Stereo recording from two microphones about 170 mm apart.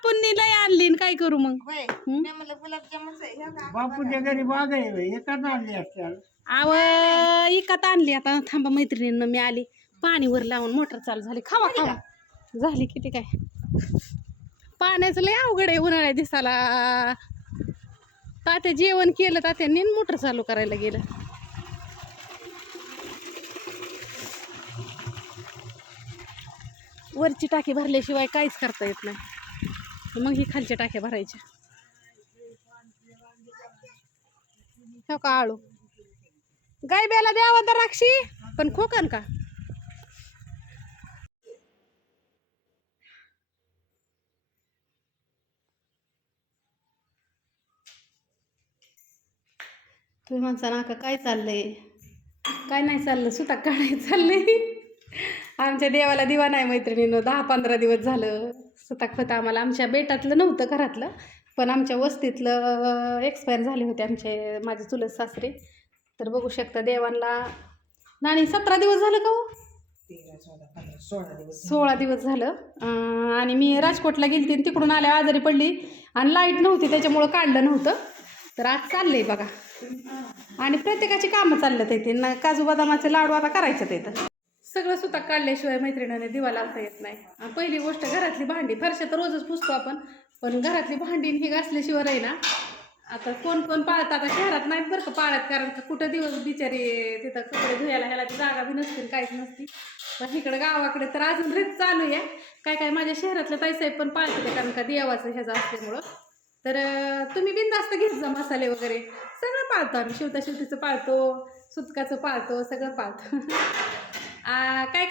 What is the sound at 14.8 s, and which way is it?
A man's voice, 25° left (ahead or behind).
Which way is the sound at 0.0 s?
30° left (ahead or behind).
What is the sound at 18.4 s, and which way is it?
A man's voice, 25° left (ahead or behind).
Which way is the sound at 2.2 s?
45° left (ahead or behind).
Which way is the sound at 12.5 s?
25° left (ahead or behind).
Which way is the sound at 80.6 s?
15° left (ahead or behind).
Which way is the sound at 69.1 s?
10° left (ahead or behind).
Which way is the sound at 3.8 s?
10° left (ahead or behind).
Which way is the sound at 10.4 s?
20° left (ahead or behind).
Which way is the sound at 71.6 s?
10° left (ahead or behind).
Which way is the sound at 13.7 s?
40° left (ahead or behind).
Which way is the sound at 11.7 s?
40° left (ahead or behind).